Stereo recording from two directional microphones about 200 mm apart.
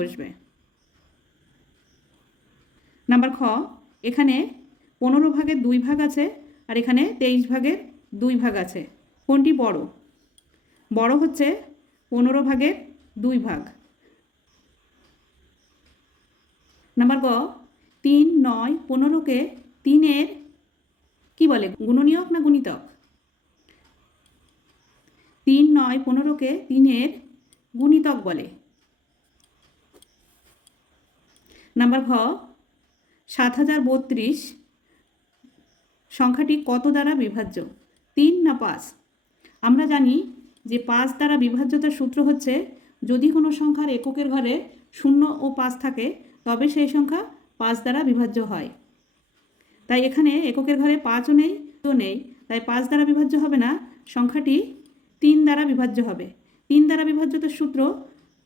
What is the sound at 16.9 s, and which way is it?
A woman's voice, 40° left (ahead or behind).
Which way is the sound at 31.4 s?
40° left (ahead or behind).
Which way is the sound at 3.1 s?
40° left (ahead or behind).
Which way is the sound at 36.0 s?
40° left (ahead or behind).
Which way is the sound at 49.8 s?
35° left (ahead or behind).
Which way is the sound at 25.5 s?
40° left (ahead or behind).